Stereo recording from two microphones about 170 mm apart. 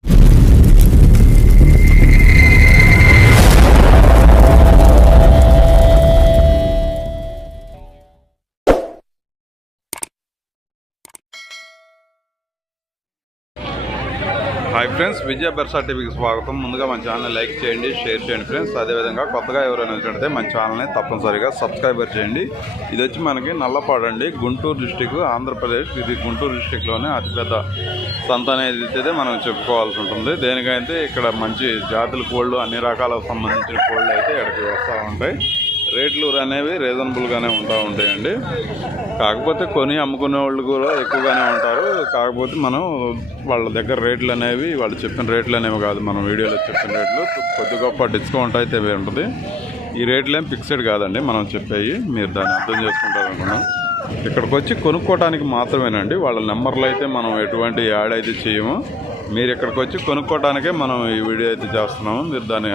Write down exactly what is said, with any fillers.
Hi friends, విజయ బెర్సా టీవీకి స్వాగతం. ముందుగా మన ఛానల్ లైక్ చేయండి, షేర్ చేయండి ఫ్రెండ్స్. అదేవిధంగా కొత్తగా ఎవరైనా వచ్చినట్లయితే మన ఛానల్ని తప్పనిసరిగా సబ్స్క్రైబర్ చేయండి. ఇది వచ్చి మనకి నల్లపాడు అండి, గుంటూరు డిస్టిక్, ఆంధ్రప్రదేశ్. ఇది గుంటూరు డిస్టిక్లోనే అతిపెద్ద సంత అనేది అయితే మనం చెప్పుకోవాల్సి ఉంటుంది. దేనికైతే ఇక్కడ మంచి జాతుల కోళ్ళు, అన్ని రకాలకు సంబంధించిన కోళ్ళు అయితే ఇక్కడికి వస్తూ ఉంటాయి. రేట్లు అనేవి రీజనబుల్గానే ఉంటా ఉంటాయండి. కాకపోతే కొని అమ్ముకునే వాళ్ళు కూడా ఎక్కువగానే ఉంటారు. కాకపోతే మనం వాళ్ళ దగ్గర రేట్లు అనేవి, వాళ్ళు చెప్పిన రేట్లు అనేవి కాదు, మనం వీడియోలో చెప్పిన రేట్లు కొద్ది గొప్ప డిస్కౌంట్ అయితే ఉంటుంది. ఈ రేట్లు ఏం ఫిక్స్డ్ కాదండి, మనం చెప్పేవి మీరు దాన్ని అర్థం చేసుకుంటారు అనుకున్నాం. ఇక్కడికి వచ్చి కొనుక్కోవడానికి మాత్రమేనండి. వాళ్ళ నెంబర్లు అయితే మనం ఎటువంటి యాడ్ అయితే చేయము. మీరు ఇక్కడికి వచ్చి కొనుక్కోవడానికే మనం ఈ వీడియో అయితే చేస్తున్నాము. మీరు దాన్ని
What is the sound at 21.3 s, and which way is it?
Speech, 30° left (ahead or behind).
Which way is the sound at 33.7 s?
75° right (ahead or behind).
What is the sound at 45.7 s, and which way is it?
A man's voice, 20° left (ahead or behind).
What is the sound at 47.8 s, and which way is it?
Speech, 20° left (ahead or behind).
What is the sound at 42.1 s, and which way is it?
Speech, 35° left (ahead or behind).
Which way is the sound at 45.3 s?
10° left (ahead or behind).